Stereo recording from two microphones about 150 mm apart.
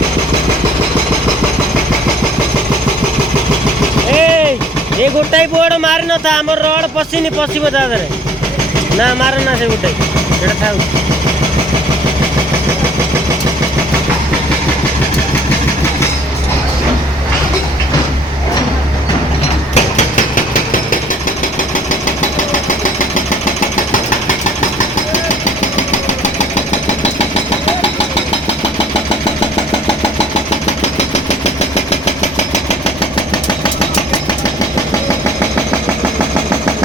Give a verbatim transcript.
ए गोटाई board मारि न था हमर रोड पसिनी पसिबो दादरे ना मार ना से गोटाई एटा थाउ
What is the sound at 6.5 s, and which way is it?
Speech, 15° right (ahead or behind).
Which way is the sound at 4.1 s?
10° right (ahead or behind).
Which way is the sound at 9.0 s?
Centre (ahead or behind).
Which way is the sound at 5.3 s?
10° right (ahead or behind).